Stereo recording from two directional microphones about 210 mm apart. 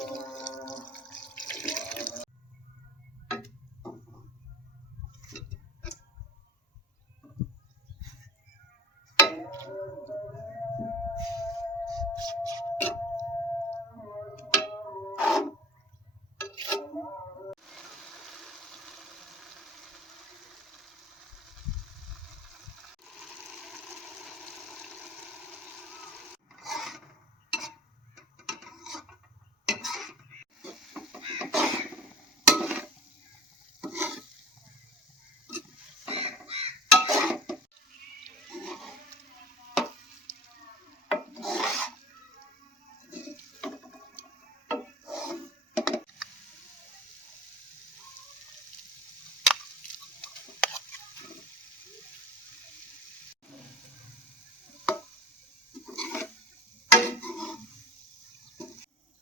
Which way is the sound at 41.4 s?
Centre (ahead or behind).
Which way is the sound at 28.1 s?
Centre (ahead or behind).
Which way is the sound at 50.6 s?
5° left (ahead or behind).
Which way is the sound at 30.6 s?
5° right (ahead or behind).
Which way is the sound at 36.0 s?
30° right (ahead or behind).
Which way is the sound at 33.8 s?
5° right (ahead or behind).